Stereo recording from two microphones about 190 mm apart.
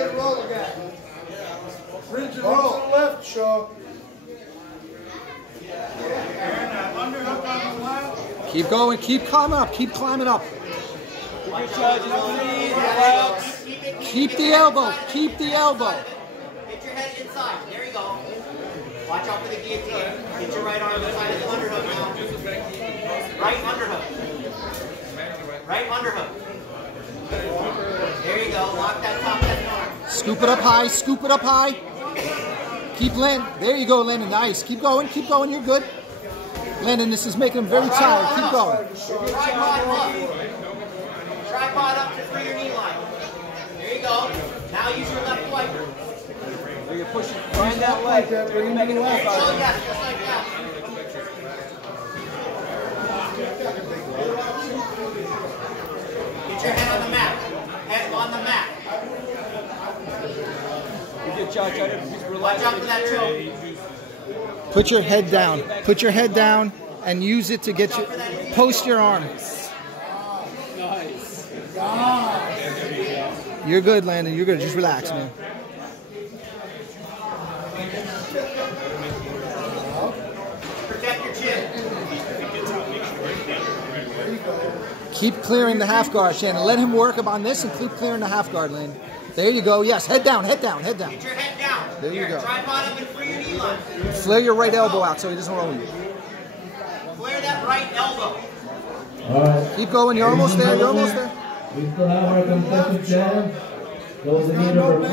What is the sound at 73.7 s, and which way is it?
A man's voice, 55° right (ahead or behind).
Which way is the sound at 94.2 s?
20° right (ahead or behind).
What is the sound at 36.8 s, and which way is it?
A man's voice, 25° right (ahead or behind).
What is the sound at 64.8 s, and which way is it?
A man's voice, 35° right (ahead or behind).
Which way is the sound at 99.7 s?
20° right (ahead or behind).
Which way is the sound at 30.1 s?
30° right (ahead or behind).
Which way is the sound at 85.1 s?
25° right (ahead or behind).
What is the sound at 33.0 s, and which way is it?
A man's voice, 25° right (ahead or behind).